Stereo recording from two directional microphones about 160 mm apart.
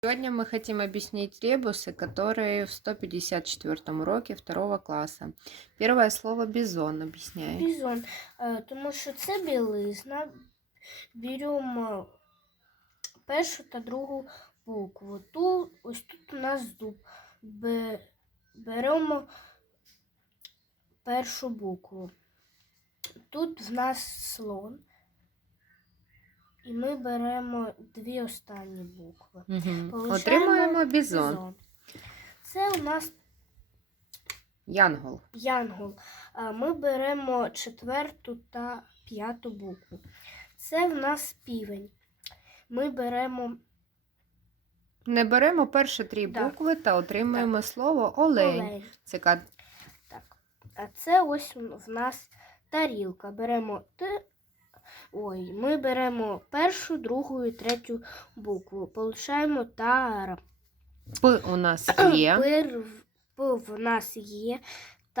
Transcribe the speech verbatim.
Сегодня мы хотим объяснить ребусы, которые в сто пятьдесят четвёртом уроке второго класса. Первое слово бизон. Объясняю. Бізон, тому що це білизна. Беремо першу та другу букву. Тут, ось тут у нас зуб. Беремо першу букву. Тут в нас слон. І ми беремо дві останні букви. Угу. Отримуємо бізон. бізон. Це у нас янгол. Янгол. Ми беремо четверту та п'яту букву. Це в нас півень. Ми беремо... Не беремо перші три букви так. та отримуємо так. слово олень. олень. Це... Так. А це ось в нас тарілка. Беремо Т. Ой, ми беремо першу, другу і третю букву. Получаємо тар. П у нас є. П в нас є.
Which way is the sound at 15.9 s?
25° left (ahead or behind).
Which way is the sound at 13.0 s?
20° left (ahead or behind).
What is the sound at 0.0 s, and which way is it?
Speech, 35° right (ahead or behind).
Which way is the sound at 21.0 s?
20° left (ahead or behind).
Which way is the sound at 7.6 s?
20° left (ahead or behind).